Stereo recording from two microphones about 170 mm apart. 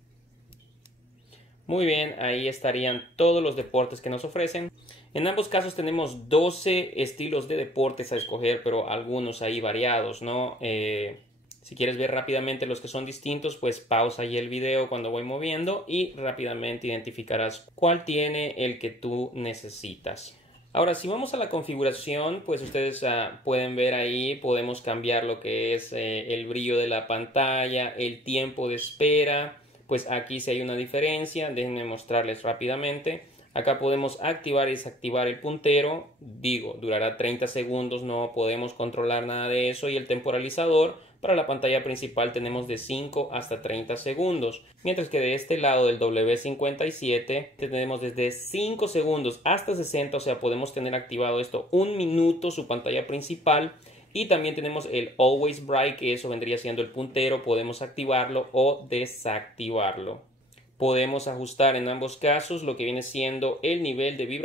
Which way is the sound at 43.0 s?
35° left (ahead or behind).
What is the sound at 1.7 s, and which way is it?
Speech, 40° left (ahead or behind).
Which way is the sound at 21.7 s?
35° left (ahead or behind).